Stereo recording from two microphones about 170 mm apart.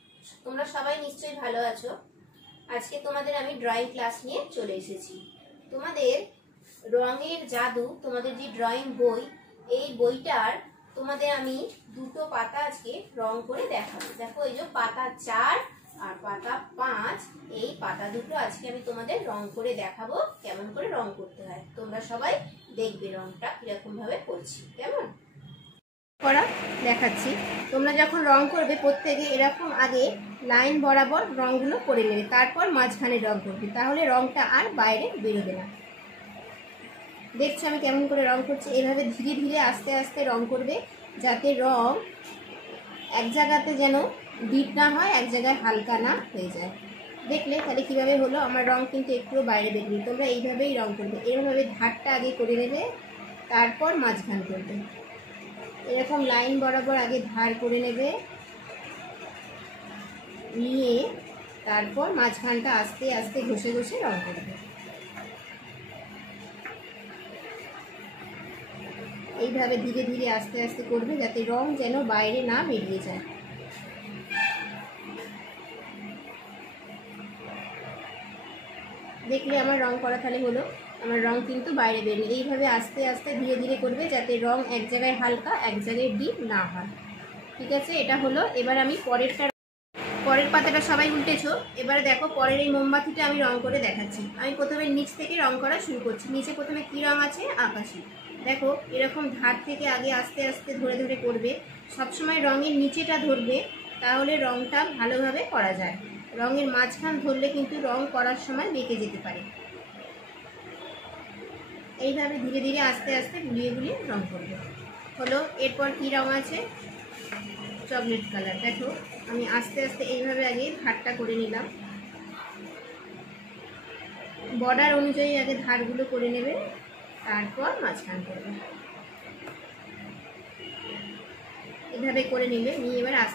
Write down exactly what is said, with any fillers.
তোমরা সবাই নিশ্চয়ই ভালো আছো। আজকে তোমাদের আমি ড্রয়িং ক্লাস নিয়ে চলে এসেছি। তোমাদের রঙের জাদু, তোমাদের যে ড্রয়িং বই, এই বইটার তোমাদের আমি দুটো পাতা আজকে রং করে দেখাবো। দেখো এই যে পাতা চার আর পাতা পাঁচ, এই পাতা দুটো আজকে আমি তোমাদের রং করে দেখাবো কেমন করে রং করতে হয়। তোমরা সবাই দেখবে রংটা কিরকম ভাবে করছি, কেমন করা দেখাচ্ছি। তোমরা যখন রং করবে প্রত্যেকে এরকম আগে লাইন বরাবর রংগুলো করে নেবে, তারপর মাঝখানে রং করবে, তাহলে রংটা আর বাইরে বেরোবে না। দেখছো আমি কেমন করে রং করছি। এইভাবে ধীরে ধীরে আস্তে আস্তে রং করবে, যাতে রং এক জায়গাতে যেন ডিপ না হয়, এক জায়গায় হালকা না হয়ে যায়। দেখলে তাহলে কিভাবে হলো, আমার রং কিন্তু একটু বাইরে বেরোবে। তোমরা এইভাবেই রং করবে, এরকমভাবে ধারটা আগে করে নেবে, তারপর মাঝখান করবে। এরকম লাইন বরাবর আগে ধার করে নেবে, নিয়ে তারপর মাঝখানটা আস্তে আস্তে ঘষে ঘষে রং করবে। এইভাবে ধীরে ধীরে আস্তে আস্তে করবে, যাতে রং যেন বাইরে না বেরিয়ে যায়। দেখলে আমার রং করা তাহলে হলো, আমার রং কিন্তু বাইরে বেরিয়ে। এইভাবে আস্তে আস্তে ধীরে ধীরে করবে, যাতে রং এক জায়গায় হালকা এক জায়গায় ডিপ না হয়। ঠিক আছে, এটা হলো। এবার আমি পরেরটা, পরের পাতাটা সবাই উল্টেছো। এবারে দেখো পরের এই মোমবাতিটা আমি রং করে দেখাচ্ছি। আমি প্রথমে নিচ থেকে রং করা শুরু করছি। নিচে প্রথমে কী রং আছে? আকাশি। দেখো এরকম ধার থেকে আগে আস্তে আস্তে ধরে ধরে করবে। সবসময় রঙের নিচেটা ধরবে, তাহলে রংটা ভালোভাবে করা যায়। রঙের মাঝখান ধরলে কিন্তু রং করার সময় বেঁকে যেতে পারে। এইভাবে ধীরে ধীরে আস্তে আস্তে গুলিয়ে গুলিয়ে রং করবে। হলো, এরপর কী রং আছে? Chocolate colour. দেখো আমি আস্তে আস্তে এইভাবে আগে ধারটা করে নিলাম। বর্ডার অনুযায়ী আগে ধারগুলো করে নেবে, তারপর মাঝখান করবে। এইভাবে করে নিলে নিয়ে এবার আস্তে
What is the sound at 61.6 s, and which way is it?
A woman's voice, 30° left (ahead or behind).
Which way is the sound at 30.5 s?
30° left (ahead or behind).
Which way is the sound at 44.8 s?
30° left (ahead or behind).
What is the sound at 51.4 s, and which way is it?
A woman's voice, 30° left (ahead or behind).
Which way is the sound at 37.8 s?
35° left (ahead or behind).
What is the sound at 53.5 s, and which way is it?
A woman's voice, 30° left (ahead or behind).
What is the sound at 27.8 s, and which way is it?
A woman's voice, 25° left (ahead or behind).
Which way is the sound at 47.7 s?
25° left (ahead or behind).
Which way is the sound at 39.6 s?
30° left (ahead or behind).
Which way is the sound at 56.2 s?
30° left (ahead or behind).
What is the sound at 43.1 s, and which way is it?
A child's voice, 30° left (ahead or behind).